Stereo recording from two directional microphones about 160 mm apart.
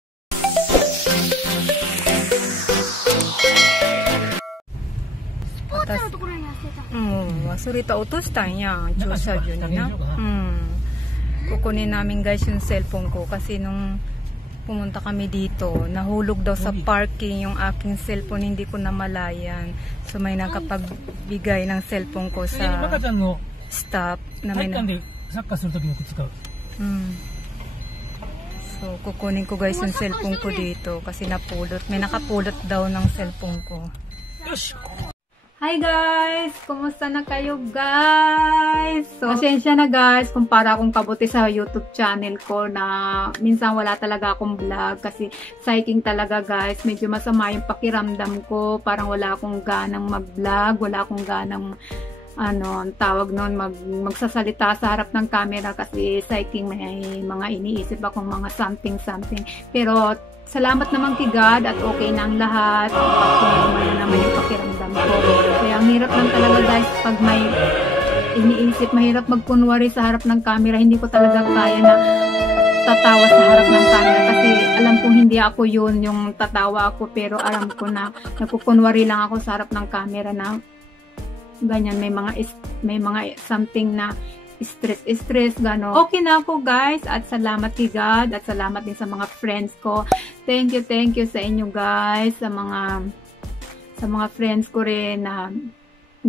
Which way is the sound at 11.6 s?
10° left (ahead or behind).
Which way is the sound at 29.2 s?
15° right (ahead or behind).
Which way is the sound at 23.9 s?
Centre (ahead or behind).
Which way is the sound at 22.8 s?
35° left (ahead or behind).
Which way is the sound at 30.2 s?
Centre (ahead or behind).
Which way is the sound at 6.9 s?
15° left (ahead or behind).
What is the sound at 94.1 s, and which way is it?
A woman's voice, 10° left (ahead or behind).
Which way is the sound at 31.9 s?
Centre (ahead or behind).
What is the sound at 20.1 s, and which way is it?
A woman's voice, centre (ahead or behind).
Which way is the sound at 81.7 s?
5° left (ahead or behind).